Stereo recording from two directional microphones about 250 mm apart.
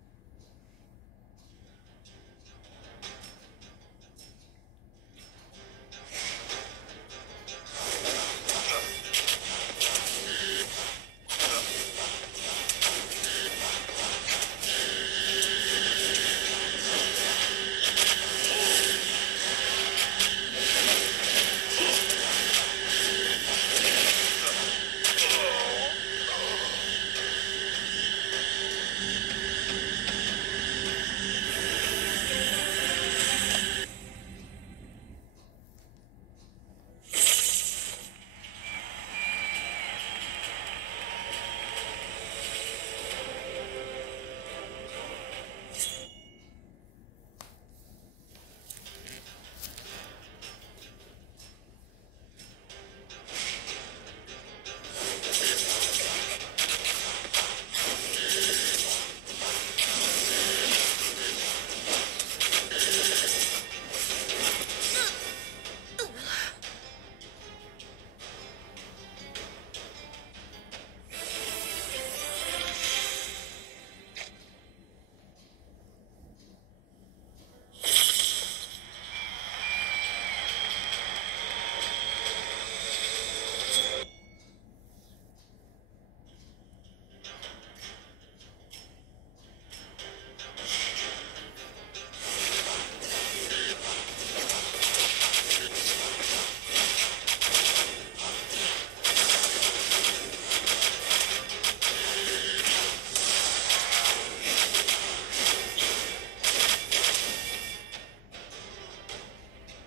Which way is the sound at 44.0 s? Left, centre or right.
Right.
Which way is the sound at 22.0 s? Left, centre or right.
Right.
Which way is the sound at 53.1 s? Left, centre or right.
Right.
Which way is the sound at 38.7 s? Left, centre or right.
Right.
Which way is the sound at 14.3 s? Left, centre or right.
Right.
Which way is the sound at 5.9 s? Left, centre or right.
Right.